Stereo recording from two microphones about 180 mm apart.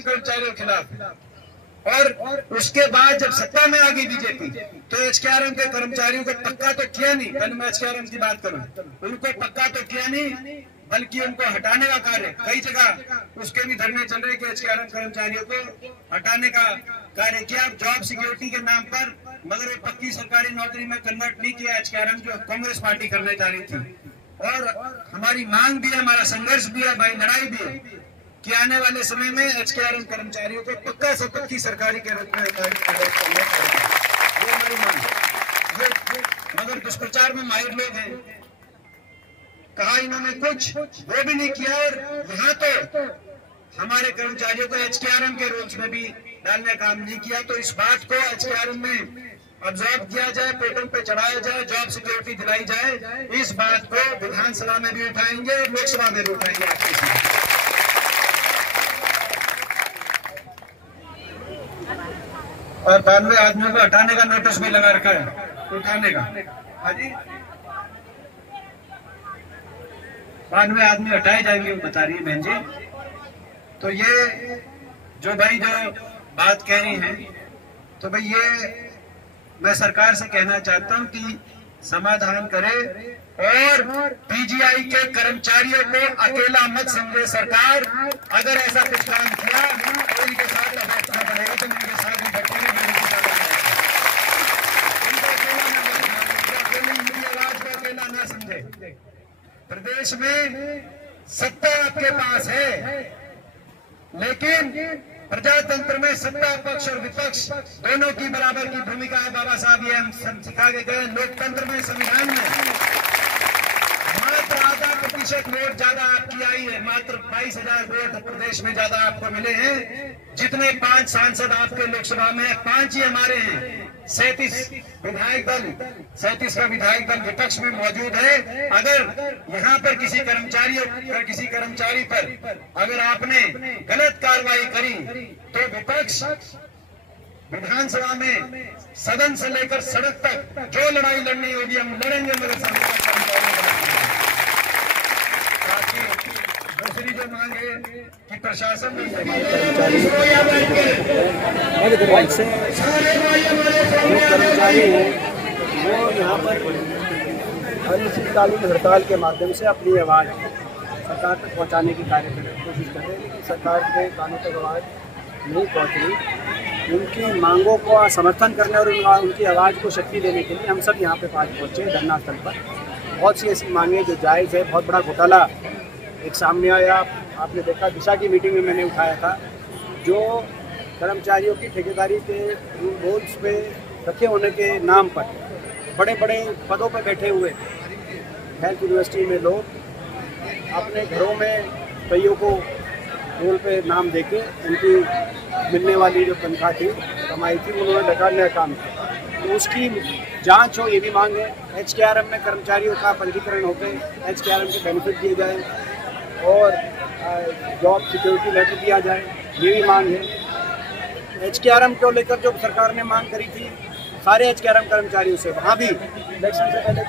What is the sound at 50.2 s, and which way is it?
A man's voice, 55° right (ahead or behind).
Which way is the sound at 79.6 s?
50° right (ahead or behind).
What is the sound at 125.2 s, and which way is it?
A man's voice, 50° right (ahead or behind).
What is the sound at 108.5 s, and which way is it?
A man's voice, 50° right (ahead or behind).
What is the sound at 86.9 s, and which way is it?
A man's voice, 50° right (ahead or behind).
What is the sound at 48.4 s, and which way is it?
A man's voice, 30° right (ahead or behind).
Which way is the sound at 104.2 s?
50° right (ahead or behind).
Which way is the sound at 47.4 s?
55° right (ahead or behind).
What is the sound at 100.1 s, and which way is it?
A man's voice, 50° right (ahead or behind).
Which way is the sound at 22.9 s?
55° right (ahead or behind).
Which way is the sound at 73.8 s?
60° right (ahead or behind).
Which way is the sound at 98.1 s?
50° right (ahead or behind).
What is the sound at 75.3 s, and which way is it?
A man's voice, 55° right (ahead or behind).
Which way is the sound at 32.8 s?
55° right (ahead or behind).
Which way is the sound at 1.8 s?
55° right (ahead or behind).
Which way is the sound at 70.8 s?
55° right (ahead or behind).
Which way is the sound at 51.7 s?
55° right (ahead or behind).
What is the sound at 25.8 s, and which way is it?
A man's voice, 55° right (ahead or behind).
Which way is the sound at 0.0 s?
50° right (ahead or behind).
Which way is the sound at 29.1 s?
55° right (ahead or behind).